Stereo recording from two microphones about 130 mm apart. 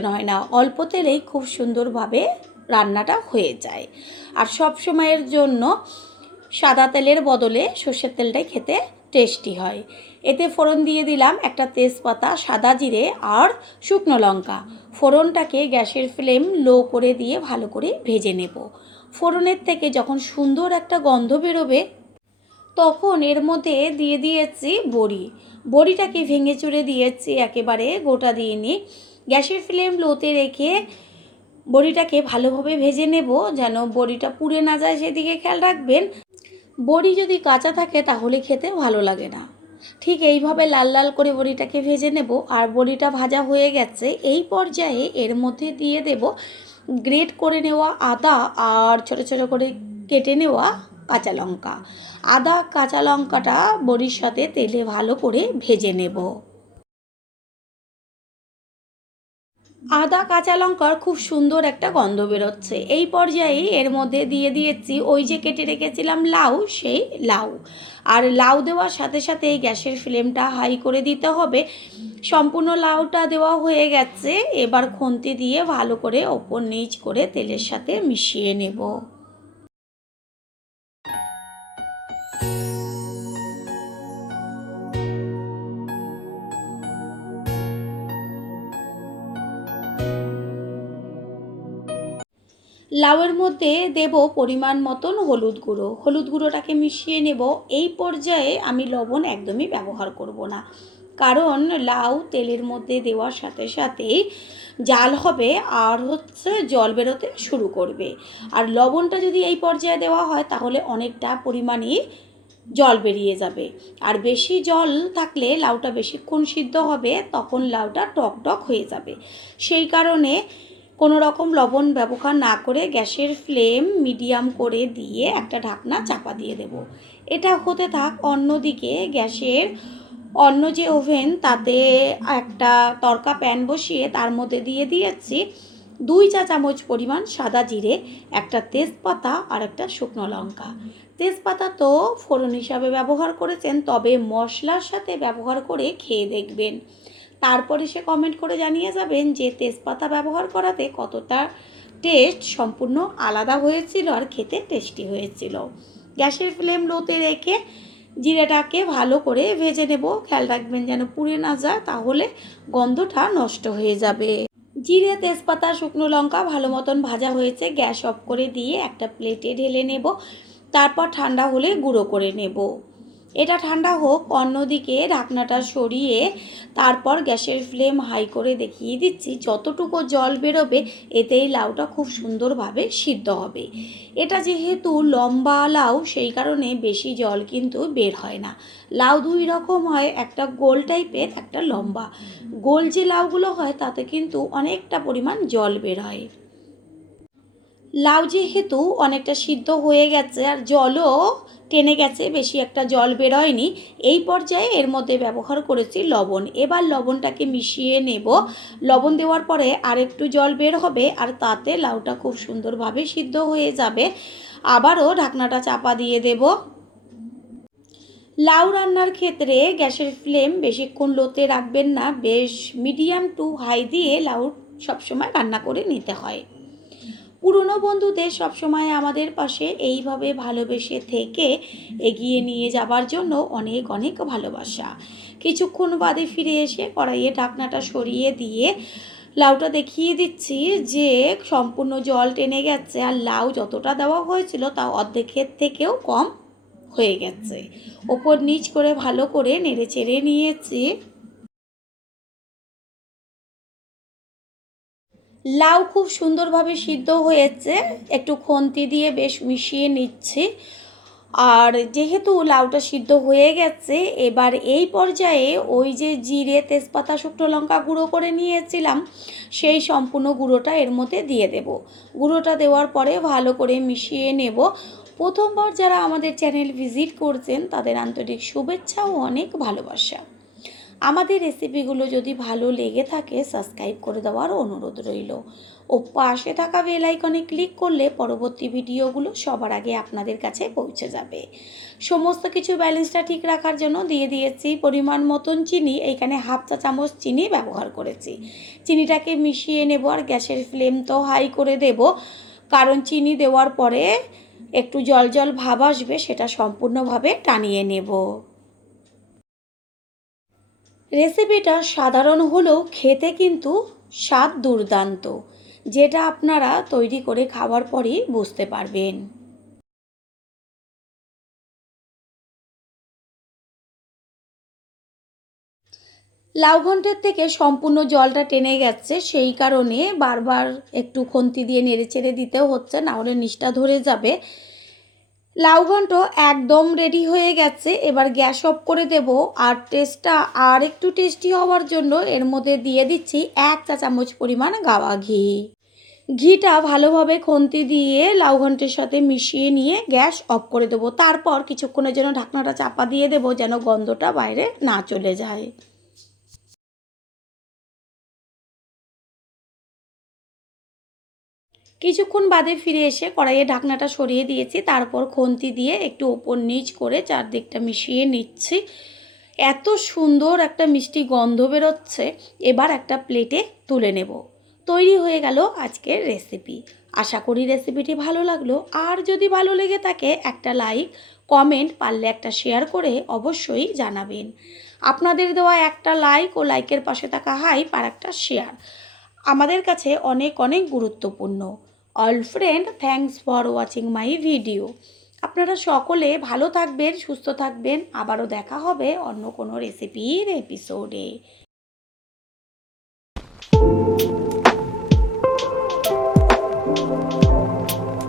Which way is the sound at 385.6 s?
35° left (ahead or behind).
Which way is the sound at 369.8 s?
40° left (ahead or behind).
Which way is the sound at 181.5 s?
35° left (ahead or behind).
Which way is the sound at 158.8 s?
40° left (ahead or behind).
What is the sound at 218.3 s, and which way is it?
A woman's voice, 40° left (ahead or behind).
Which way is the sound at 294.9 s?
45° left (ahead or behind).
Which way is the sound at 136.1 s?
35° left (ahead or behind).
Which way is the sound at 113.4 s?
45° left (ahead or behind).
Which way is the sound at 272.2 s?
40° left (ahead or behind).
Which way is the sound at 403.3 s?
Centre (ahead or behind).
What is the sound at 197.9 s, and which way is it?
A woman's voice, 40° left (ahead or behind).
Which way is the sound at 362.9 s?
40° left (ahead or behind).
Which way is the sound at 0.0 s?
40° left (ahead or behind).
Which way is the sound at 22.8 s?
40° left (ahead or behind).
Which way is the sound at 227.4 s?
35° left (ahead or behind).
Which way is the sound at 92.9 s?
40° left (ahead or behind).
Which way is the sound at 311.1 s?
45° left (ahead or behind).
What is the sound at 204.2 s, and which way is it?
A woman's voice, 35° left (ahead or behind).